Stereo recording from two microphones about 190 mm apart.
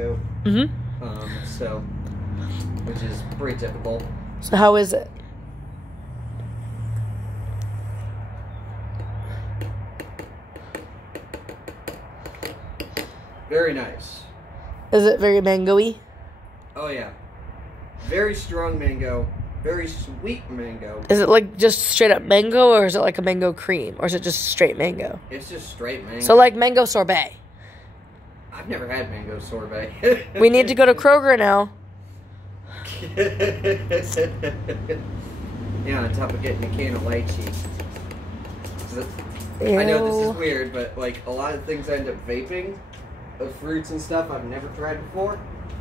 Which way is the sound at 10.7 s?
50° right (ahead or behind).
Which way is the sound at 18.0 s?
10° right (ahead or behind).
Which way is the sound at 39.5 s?
15° right (ahead or behind).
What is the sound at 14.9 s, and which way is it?
A woman's voice, 25° right (ahead or behind).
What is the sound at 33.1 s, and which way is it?
Speech, 10° right (ahead or behind).